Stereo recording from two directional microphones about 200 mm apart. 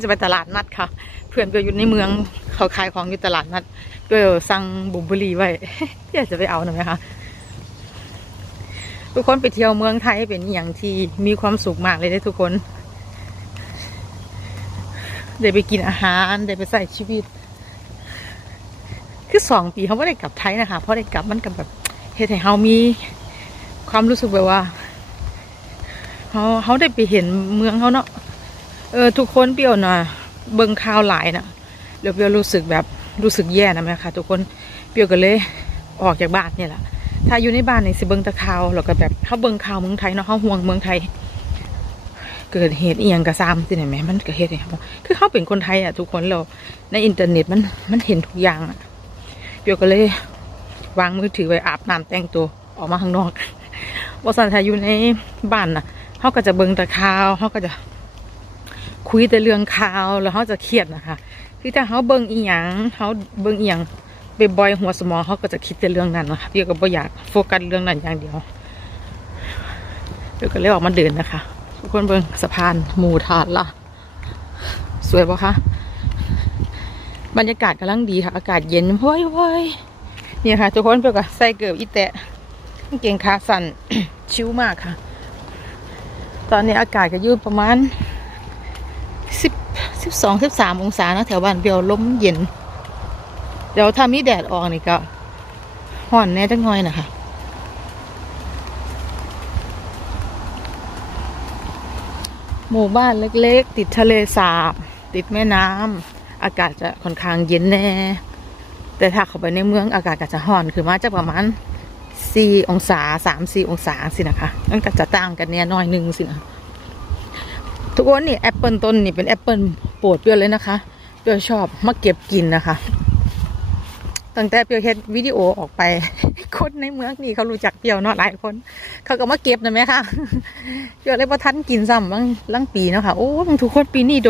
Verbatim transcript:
จะไปตลาดนัดค่ะเพื่อนก็อยู่ในเมืองเขาขายของอยู่ตลาดนัดก็สั่งบุมบุรีไว้อยากจะไปเอาหน่อยไหมคะทุกคนไปเที่ยวเมืองไทยเป็นอย่างที่มีความสุขมากเลยได้ทุกคนได้ไปกินอาหารได้ไปใส่ชีวิตคือสองปีเขาไม่ได้กลับไทยนะคะเพราะได้กลับมันกับแบบเฮ็ดให้เขามีความรู้สึกแบบว่าเขาเขาได้ไปเห็นเมืองเขาเนาะเออทุกคนเปรี้ยวหน่อยเบิ่งข่าวหลายน่ะเดี๋ยวเปรี้ยวรู้สึกแบบรู้สึกแย่นะแม่ค่ะทุกคนเปรี้ยวก็เลยออกจากบ้านเนี่ยแหละถ้าอยู่ในบ้านเนี่ยสิเบิ่งตะข่าวแล้วก็แบบเขาเบิ่งข่าวเมืองไทยเนาะเขาห่วงเมืองไทยเกิดเหตุอีหยังกระซามสิไหนไหมมันเกิดเหตุอะไรคือเขาเป็นคนไทยอ่ะทุกคนเราในอินเทอร์เน็ตมันมันเห็นทุกอย่างอ่ะเปรี้ยวก็เลยวางมือถือไว้อาบน้ำแต่งตัวออกมาข้างนอกบริษัทไทยอยู่ในบ้านน่ะเขาก็จะเบิ่งตะข่าวเขาก็จะคุยแต่เรื่องข่าวแล้วเขาจะเครียดนะคะคือถ้าเขาเบิ่งอีหยังเขาเบิ่งอีหยังบ่อยๆหัวสมองเขาก็จะคิดแต่เรื่องนั้นนะคะเดี๋ยวก็บ่อยากโฟกัสเรื่องนั้นอย่างเดียวเดี๋ยวก็เลยออกมาเดินนะคะทุกคนเบิ่งสะพานหมู่ถาดละสวยปะคะบรรยากาศกำลังดีค่ะอากาศเย็นเฮ้ยเฮ้ยเนี่ยค่ะทุกคนเพื่อกับใส่เกือบอีแตะเก่งขาสั่น ชิวมากค่ะตอนนี้อากาศก็อยู่ประมาณสิบสิบสองสิบสามองศานะแถวบ้านเบียวลมเย็นเดี๋ยวถ้ามีแดดออกนี่ก็ห่อนแน่จังหน่อยนะคะหมู่บ้านเล็กๆติดทะเลสาบติดแม่น้ำอากาศจะค่อนข้างเย็นแน่แต่ถ้าเข้าไปในเมืองอากาศก็จะห่อนคือมาจะประมาณสี่องศาสามสี่องศาสินะคะนั่นก็จะต่างกันเนี่ยน้อยนึงสินะทุกคนนี่แอปเปิลต้นนี่เป็นแอปเปิลโปรดเปรี้ยวเลยนะคะเปรี้ยวชอบมาเก็บกินนะคะตั้งแต่เปรี้ยวเฮ็ดวิดีโอออกไปคนในเมืองนี่เขารู้จักเปรี้ยวเนาะหลายคนเขาก็มาเก็บนะแม่ค่ะเปรี้ยวเลยพอทันกินซ้ำบางลังปีเนาะค่ะโอ้บางทุกคนปีนี้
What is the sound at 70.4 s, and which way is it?
Speech, 10° left (ahead or behind).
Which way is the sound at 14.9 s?
10° left (ahead or behind).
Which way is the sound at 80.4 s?
10° left (ahead or behind).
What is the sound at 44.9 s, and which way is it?
Speech, 10° left (ahead or behind).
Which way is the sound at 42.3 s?
15° left (ahead or behind).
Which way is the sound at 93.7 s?
5° left (ahead or behind).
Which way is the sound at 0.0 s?
10° left (ahead or behind).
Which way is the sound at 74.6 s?
15° left (ahead or behind).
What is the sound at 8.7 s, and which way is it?
Speech, 10° left (ahead or behind).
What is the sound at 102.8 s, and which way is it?
Speech, 20° left (ahead or behind).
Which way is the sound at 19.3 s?
10° left (ahead or behind).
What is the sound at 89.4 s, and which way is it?
Speech, 5° left (ahead or behind).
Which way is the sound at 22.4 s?
10° left (ahead or behind).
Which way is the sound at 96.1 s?
10° left (ahead or behind).